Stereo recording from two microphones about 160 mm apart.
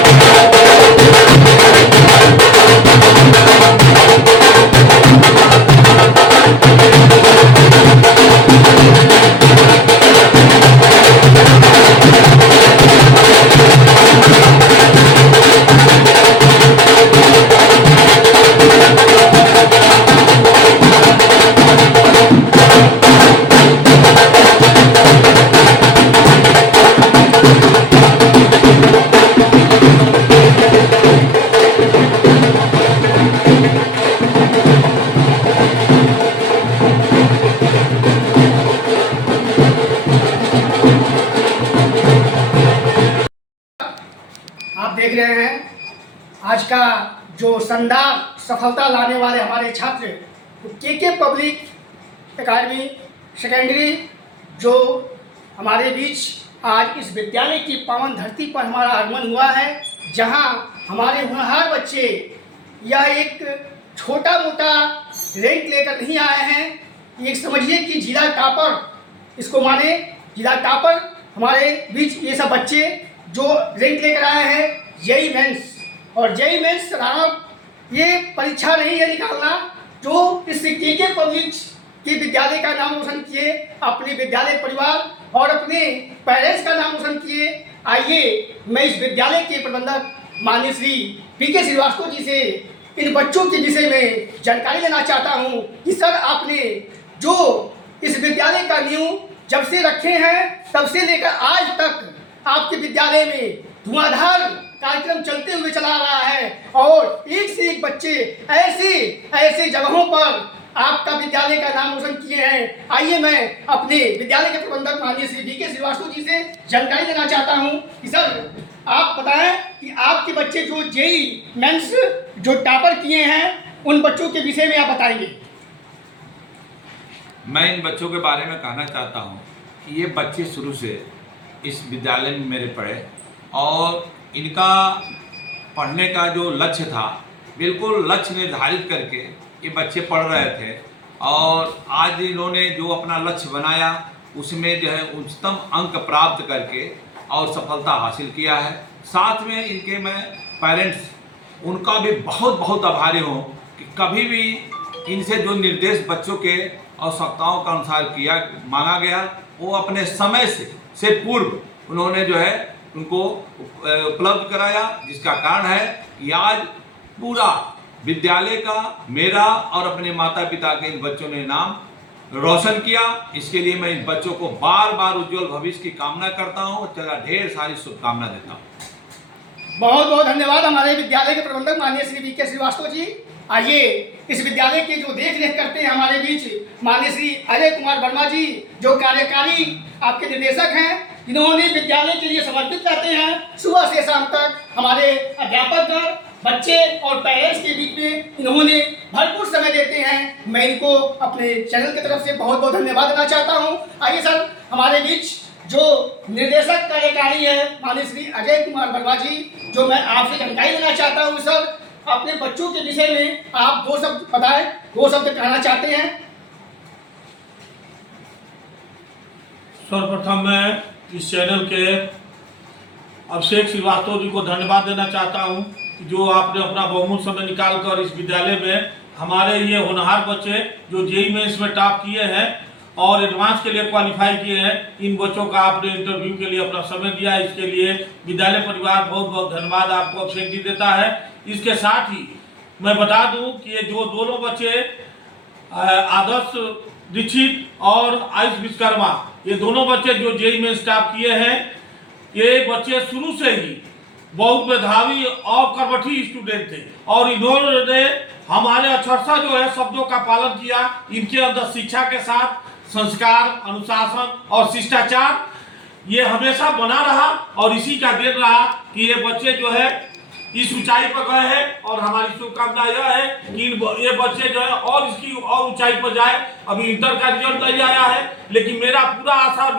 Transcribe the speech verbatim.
आप देख रहे हैं आज का जो शानदार सफलता लाने वाले हमारे छात्र के के पब्लिक एकेडमी सेकेंडरी जो हमारे बीच आज इस विद्यालय की पावन धरती पर हमारा आगमन हुआ है, जहां हमारे होनहार बच्चे यह एक छोटा मोटा रैंक लेकर नहीं आए हैं। एक समझिए कि जिला टॉपर इसको माने, जिला टॉपर हमारे बीच ये सब बच्चे जो रैंक लेकर आए हैं जेई मेंस। और जेई मेंस साधारण ये परीक्षा नहीं है निकालना, जो इस के के पब्लिक के विद्यालय का नाम रोशन किए, अपने विद्यालय परिवार और अपने पेरेंट्स का नाम रोशन किए। आइए मैं इस विद्यालय के प्रबंधक माननीय श्री पी के श्रीवास्तव जी से इन बच्चों के विषय में जानकारी लेना चाहता हूं कि सर आपने जो इस विद्यालय का नींव जब से रखे हैं तब से लेकर आज तक आपके विद्यालय में धुआंधार कार्यक्रम चलते हुए चला रहा है और एक से एक बच्चे ऐसे ऐसे जगहों पर आपका विद्यालय का नाम रोशन किए हैं। आइए मैं अपने विद्यालय के प्रबंधक माननीय श्री डी के श्रीवास्तव जी से जानकारी देना चाहता हूं कि सर आप बताएं कि आपके बच्चे जो जेई मेंस जो टॉपर किए हैं उन बच्चों के विषय में आप बताएंगे। मैं इन बच्चों के बारे में कहना चाहता हूं कि ये बच्चे शुरू से इस विद्यालय में मेरे पढ़े और इनका पढ़ने का जो लक्ष्य था बिल्कुल लक्ष्य निर्धारित करके ये बच्चे पढ़ रहे थे और आज इन्होंने जो अपना लक्ष्य बनाया उसमें जो है उच्चतम अंक प्राप्त करके और सफलता हासिल किया है। साथ में इनके मैं पेरेंट्स उनका भी बहुत बहुत आभारी हूँ कि कभी भी इनसे जो निर्देश बच्चों के आवश्यकताओं का अनुसार किया मांगा गया वो अपने समय से से पूर्व उन्होंने जो है उनको उपलब्ध कराया, जिसका कारण है कि आज पूरा विद्यालय का मेरा और अपने माता पिता के इन बच्चों ने नाम रोशन किया। इसके लिए मैं इन बच्चों को बार बार उज्जवल भविष्य की कामना करता हूँ और चला ढेर सारी शुभकामना देता हूँ। बहुत बहुत धन्यवाद हमारे विद्यालय के प्रबंधक माननीय श्री वी के श्रीवास्तव जी। आइए इस विद्यालय के जो देख रेख करते हैं हमारे बीच माननीय श्री अजय कुमार वर्मा जी जो कार्यकारी आपके निर्देशक हैं, जिन्होंने विद्यालय के लिए समर्पित रहते हैं। सुबह से शाम तक हमारे अध्यापक बच्चे और पेरेंट्स के बीच में इन्होंने भरपूर समय देते हैं। मैं इनको अपने चैनल की तरफ से बहुत बहुत धन्यवाद देना चाहता हूं। आइए सर हमारे बीच जो निर्देशक कार्यकारी है माननीय श्री अजय कुमार वर्मा जी, जो मैं आपसे जानकारी देना चाहता हूं सर अपने बच्चों के विषय में आप दो शब्द बताएं, दो शब्द कहना चाहते हैं। सर्वप्रथम मैं इस चैनल के अभिषेक श्रीवास्तव जी को धन्यवाद देना चाहता हूं जो आपने अपना बहुमूल्य समय निकालकर इस विद्यालय में हमारे ये होनहार बच्चे जो जेई मेंस में टॉप किए हैं और एडवांस के लिए क्वालिफाई किए हैं, इन बच्चों का आपने इंटरव्यू के लिए अपना समय दिया। इसके लिए विद्यालय परिवार बहुत बहुत धन्यवाद आपको अभिषेक जी देता है। इसके साथ ही मैं बता दूं कि ये जो दोनों बच्चे आदर्श दीक्षित और आयुष विश्वकर्मा, ये दोनों बच्चे जो जेई मेंस टॉप किए हैं, ये बच्चे शुरू से ही बहुत मेधावी और कर्मठी स्टूडेंट थे और इन्होंने हमारे अक्षरशः जो है शब्दों का पालन किया। इनके अंदर शिक्षा के साथ संस्कार, अनुशासन और शिष्टाचार ये हमेशा बना रहा और इसी का देन रहा कि ये बच्चे जो है इस ऊंचाई पर गए हैं और हमारी शुभकामना यह है कि ये बच्चे जो है और इसकी और ऊंचाई पर जाए। अभी इंटर का रिजल्ट नहीं आया है, लेकिन मेरा पूरा आशा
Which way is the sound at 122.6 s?
65° right (ahead or behind).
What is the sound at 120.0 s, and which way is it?
A woman's voice, 55° right (ahead or behind).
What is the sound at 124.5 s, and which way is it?
Speech, 60° right (ahead or behind).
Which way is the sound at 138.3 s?
20° right (ahead or behind).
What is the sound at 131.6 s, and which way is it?
A man's voice, 20° right (ahead or behind).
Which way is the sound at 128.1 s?
15° right (ahead or behind).